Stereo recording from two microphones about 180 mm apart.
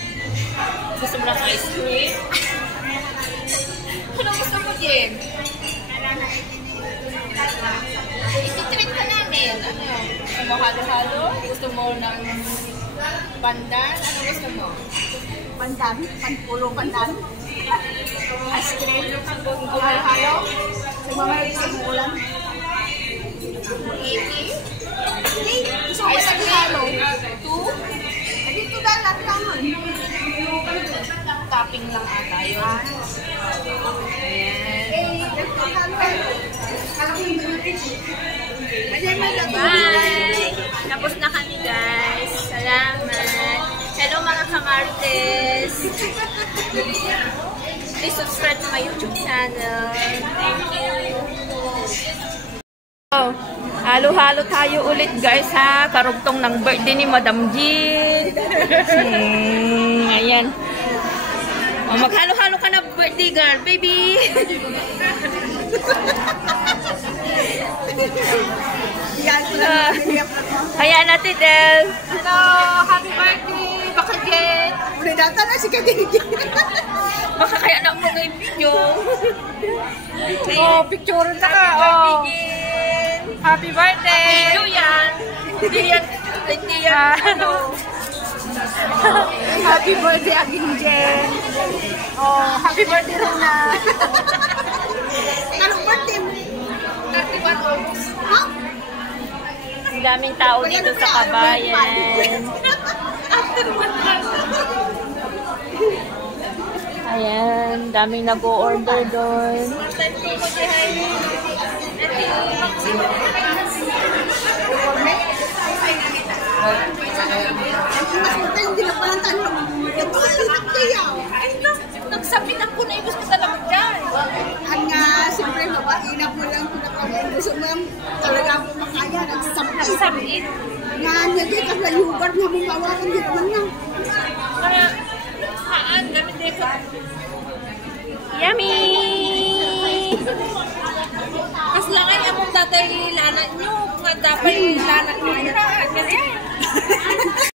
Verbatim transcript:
Gusto mo ng ice cream? Ano gusto mo din? Iti-treat ka namin. Ano? Gusto mo halo-halo? Gusto mo ng pandan? Ano gusto mo? Pandan? Panpulo pandan? Ice cream? Halo-halo? Sa mga gusto mo ulan? Iti? Hindi. Gusto mo sa halo? Two? Dito dalat naman. Topping lang ata yun. Ayan. Bye! Tapos na kami guys. Salamat. Hello mga kamarites. Please subscribe to my YouTube channel. Thank you. Oh, halo-halo tayo ulit guys ha. Karugtong ng birthday ni Madam Jean. Hmm, ayan. Oh, maghalo-halo ka na birthday girl, baby. uh, ayan natin Del. Hello, happy birthday. Baka Jen. Ulit data na si Kadigi. Baka kaya na mo ng video. Oh, picture na ka. Oh. Happy birthday! Video yan! Hindi yan, hindi yan, ano. Happy birthday, Aging Jen! Oh, happy birthday Rona! Anong birthday mo? thirty-one August. Huh? Ang daming tao dito sa Kabayan. After one month. Ayan, daming nag-o-order doon. Nagsabit ako na ibus mo talaga dyan. Ang nga, siyempre, mabainap mo lang kung nakapag-gusto mo talaga ako makaya. Nagsabit. Nga, nagyay ka na yugar na mong awakan dito man lang. Kaya, haan, gamit dito. Yummy! Kas lang ay among datay lanan nyo. Nga dapat lanan nyo. Ganyan.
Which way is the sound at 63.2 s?
65° left (ahead or behind).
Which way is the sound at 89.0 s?
15° right (ahead or behind).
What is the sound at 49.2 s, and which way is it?
Speech, 5° right (ahead or behind).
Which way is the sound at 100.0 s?
20° right (ahead or behind).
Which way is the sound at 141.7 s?
35° right (ahead or behind).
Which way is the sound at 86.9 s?
Centre (ahead or behind).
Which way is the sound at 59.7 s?
30° left (ahead or behind).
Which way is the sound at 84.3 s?
Centre (ahead or behind).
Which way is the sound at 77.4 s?
55° left (ahead or behind).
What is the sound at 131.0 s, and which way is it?
A woman's voice, 20° left (ahead or behind).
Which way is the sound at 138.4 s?
Centre (ahead or behind).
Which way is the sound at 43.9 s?
Centre (ahead or behind).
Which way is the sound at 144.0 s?
40° right (ahead or behind).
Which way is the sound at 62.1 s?
55° left (ahead or behind).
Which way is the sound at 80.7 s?
20° right (ahead or behind).